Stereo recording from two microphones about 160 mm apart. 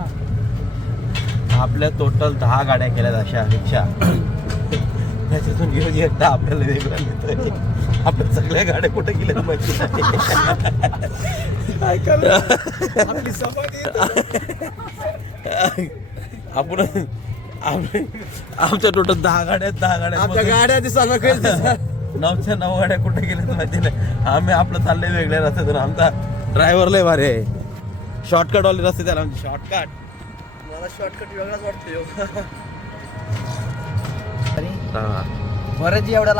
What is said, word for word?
आपल्या टोटल दहा गाड्या केल्यात अशा रिक्षा. त्याच्यातून घेऊन एकदा आपल्याला वेगळं मिळतोय. आपल्या सगळ्या गाड्या कुठे गेल्या माहिती नाही. आपण आमच्या टोटल दहा गाड्या दहा गाड्या आमच्या गाड्या दिसायला नऊच्या नऊ गाड्या कुठे गेल्या माहिती नाही. आम्ही आपलं चाललंय वेगळ्या रस्त्यातून. आमचा ड्रायव्हर लय भारी आहे. शॉर्टकट वाले रस्ते त्याला आमचे शॉर्टकट. मला शॉर्टकट वेगळाच वाटतो. बरेच एवढ्या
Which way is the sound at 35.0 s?
10° left (ahead or behind).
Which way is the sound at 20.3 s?
55° left (ahead or behind).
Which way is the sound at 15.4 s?
45° left (ahead or behind).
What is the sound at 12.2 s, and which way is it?
A man's voice, 30° left (ahead or behind).